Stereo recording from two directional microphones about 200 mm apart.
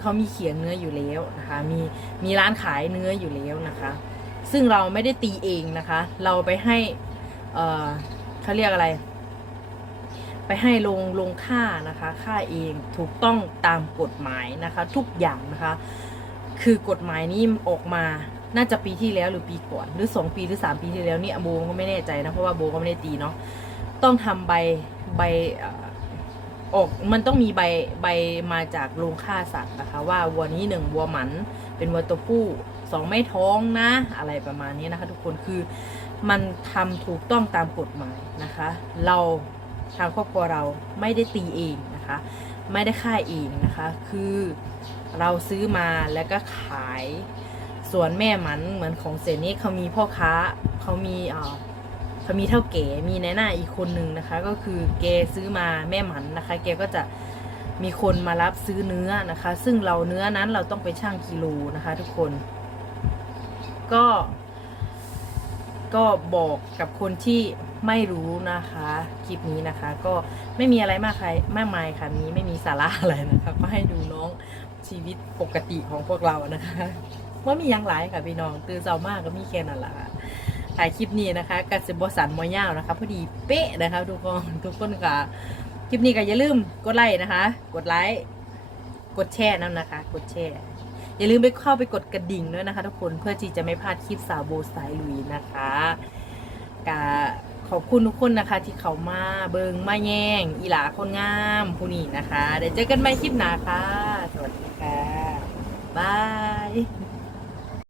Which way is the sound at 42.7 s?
Centre (ahead or behind).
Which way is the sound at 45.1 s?
Centre (ahead or behind).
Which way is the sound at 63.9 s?
Centre (ahead or behind).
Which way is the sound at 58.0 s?
Centre (ahead or behind).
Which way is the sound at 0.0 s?
Centre (ahead or behind).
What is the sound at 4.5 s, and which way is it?
A woman's voice, 5° right (ahead or behind).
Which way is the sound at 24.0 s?
5° right (ahead or behind).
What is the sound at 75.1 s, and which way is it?
Speech, 5° right (ahead or behind).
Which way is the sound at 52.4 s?
Centre (ahead or behind).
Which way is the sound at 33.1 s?
5° right (ahead or behind).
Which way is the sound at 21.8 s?
5° right (ahead or behind).